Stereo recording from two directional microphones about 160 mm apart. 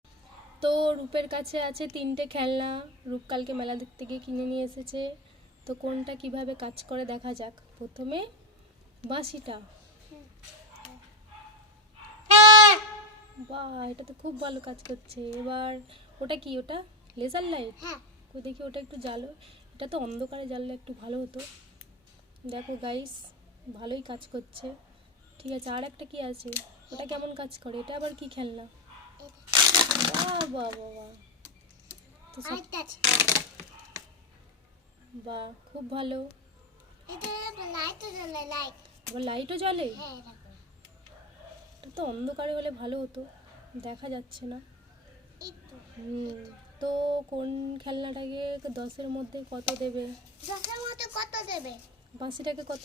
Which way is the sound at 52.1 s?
30° right (ahead or behind).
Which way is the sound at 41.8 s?
35° right (ahead or behind).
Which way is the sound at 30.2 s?
35° right (ahead or behind).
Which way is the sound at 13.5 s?
35° right (ahead or behind).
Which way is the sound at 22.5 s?
30° right (ahead or behind).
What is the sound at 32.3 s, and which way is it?
A woman's voice, 35° right (ahead or behind).